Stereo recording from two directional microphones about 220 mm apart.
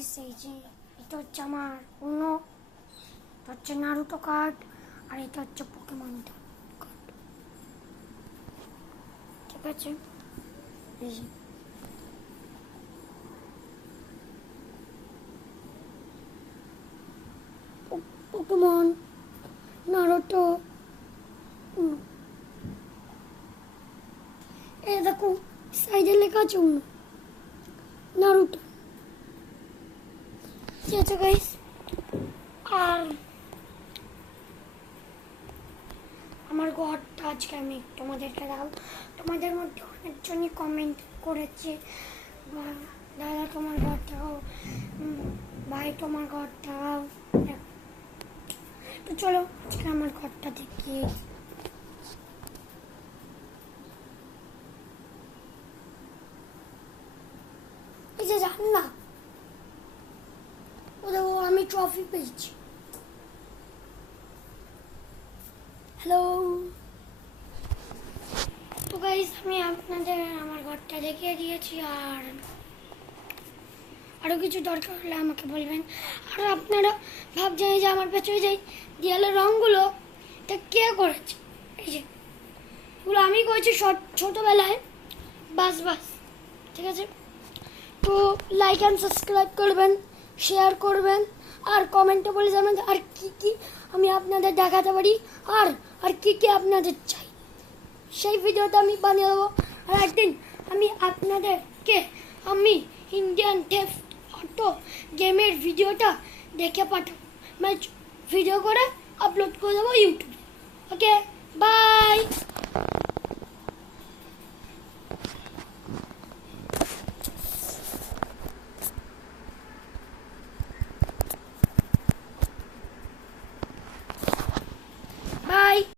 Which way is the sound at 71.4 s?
20° left (ahead or behind).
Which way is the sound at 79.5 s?
5° right (ahead or behind).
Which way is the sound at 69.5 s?
20° left (ahead or behind).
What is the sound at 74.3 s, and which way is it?
Speech, 10° right (ahead or behind).